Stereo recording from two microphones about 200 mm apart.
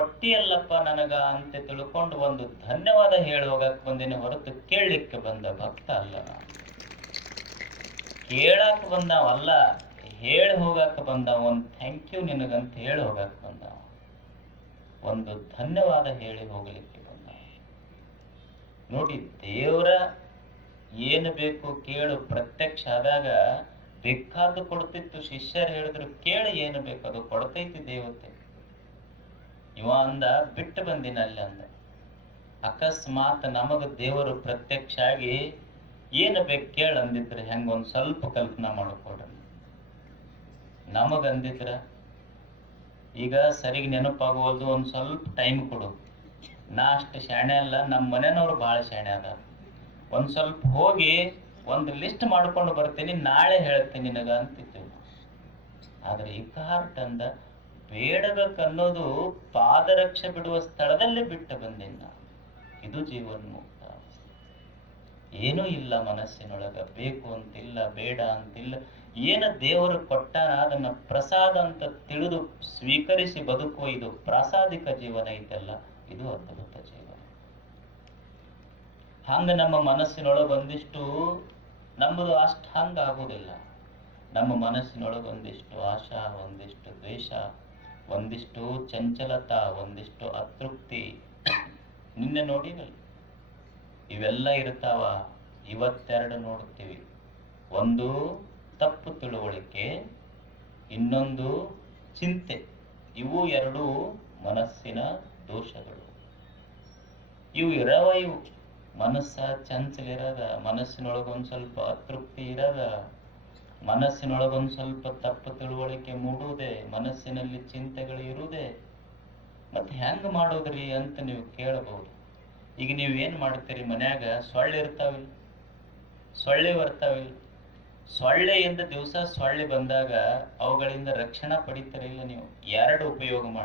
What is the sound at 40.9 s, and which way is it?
Speech, 35° left (ahead or behind).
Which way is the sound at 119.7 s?
35° left (ahead or behind).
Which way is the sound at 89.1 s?
35° left (ahead or behind).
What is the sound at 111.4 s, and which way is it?
Speech, 35° left (ahead or behind).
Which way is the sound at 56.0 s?
35° left (ahead or behind).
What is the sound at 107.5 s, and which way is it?
Speech, 35° left (ahead or behind).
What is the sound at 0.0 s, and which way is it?
Speech, 35° left (ahead or behind).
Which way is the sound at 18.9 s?
35° left (ahead or behind).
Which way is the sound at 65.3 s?
35° left (ahead or behind).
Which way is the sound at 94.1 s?
35° left (ahead or behind).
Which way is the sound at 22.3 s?
35° left (ahead or behind).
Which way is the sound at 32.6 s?
35° left (ahead or behind).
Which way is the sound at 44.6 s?
35° left (ahead or behind).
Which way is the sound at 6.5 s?
55° left (ahead or behind).